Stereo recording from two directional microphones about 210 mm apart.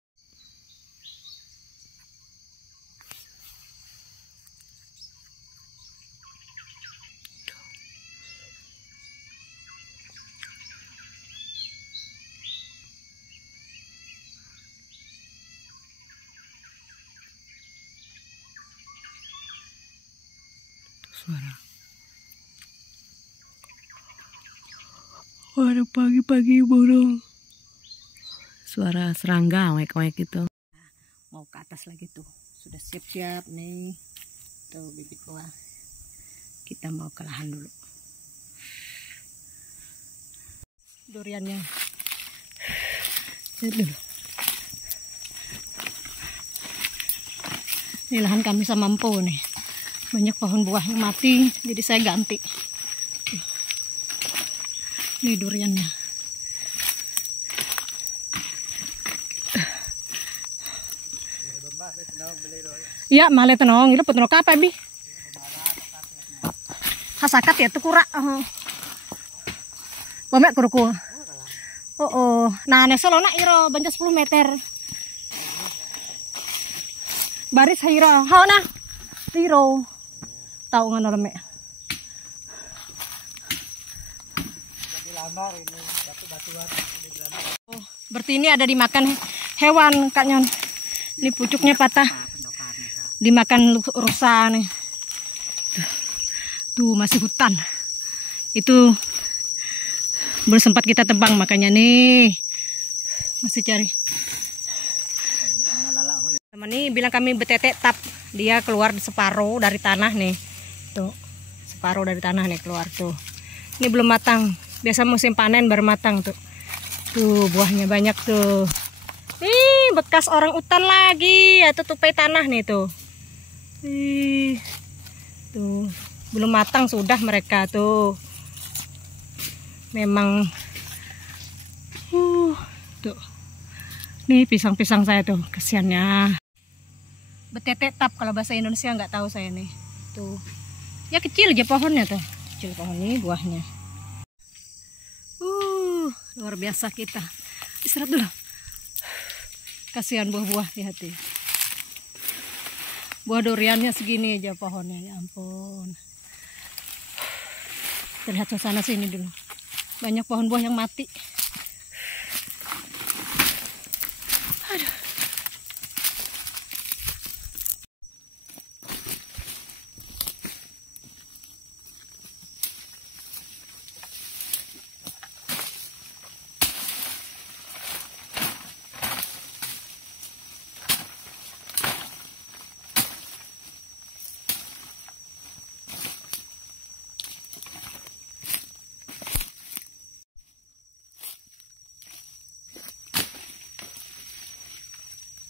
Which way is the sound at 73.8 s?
30° right (ahead or behind).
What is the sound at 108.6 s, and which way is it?
Speech, 5° right (ahead or behind).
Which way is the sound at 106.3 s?
10° right (ahead or behind).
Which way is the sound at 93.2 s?
5° right (ahead or behind).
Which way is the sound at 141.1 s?
5° right (ahead or behind).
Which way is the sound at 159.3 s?
10° left (ahead or behind).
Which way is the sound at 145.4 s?
5° right (ahead or behind).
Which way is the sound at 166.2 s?
20° left (ahead or behind).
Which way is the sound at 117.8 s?
5° right (ahead or behind).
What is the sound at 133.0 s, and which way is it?
Speech, 5° right (ahead or behind).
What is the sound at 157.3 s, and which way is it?
Snake, 10° right (ahead or behind).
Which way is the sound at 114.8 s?
30° left (ahead or behind).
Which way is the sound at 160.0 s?
5° right (ahead or behind).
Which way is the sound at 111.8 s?
30° left (ahead or behind).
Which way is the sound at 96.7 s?
5° right (ahead or behind).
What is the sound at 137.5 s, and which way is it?
Speech, 5° right (ahead or behind).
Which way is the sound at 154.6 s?
45° left (ahead or behind).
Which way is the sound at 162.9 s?
20° right (ahead or behind).